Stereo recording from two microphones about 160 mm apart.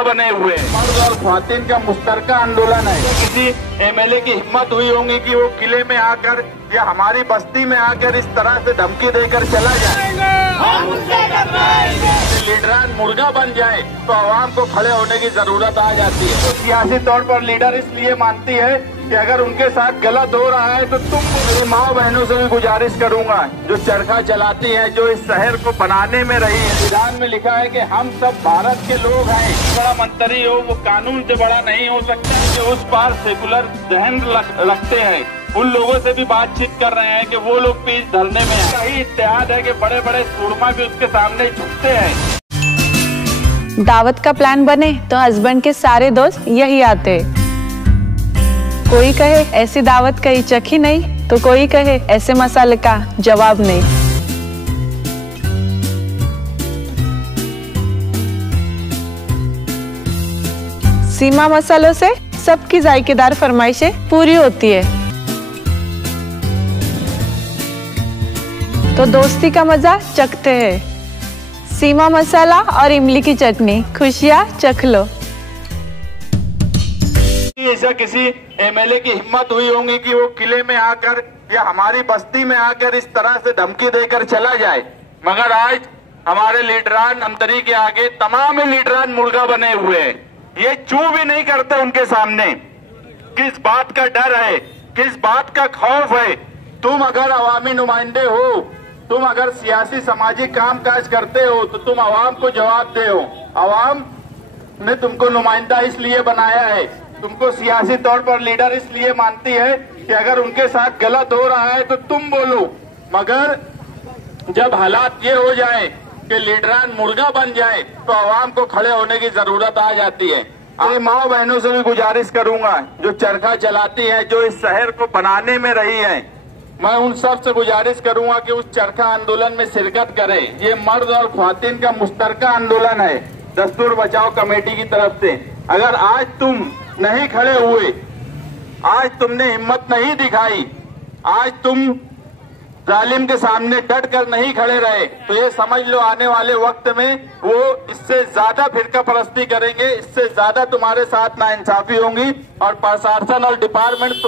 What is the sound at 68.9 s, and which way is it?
A woman's voice, centre (ahead or behind).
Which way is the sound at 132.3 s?
25° right (ahead or behind).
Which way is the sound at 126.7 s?
30° right (ahead or behind).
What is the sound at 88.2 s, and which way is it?
A man's voice, 30° right (ahead or behind).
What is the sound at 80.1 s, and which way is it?
A man's voice, 20° right (ahead or behind).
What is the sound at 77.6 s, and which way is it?
A man's voice, 50° right (ahead or behind).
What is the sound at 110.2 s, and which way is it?
A man's voice, 25° right (ahead or behind).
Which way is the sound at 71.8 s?
Centre (ahead or behind).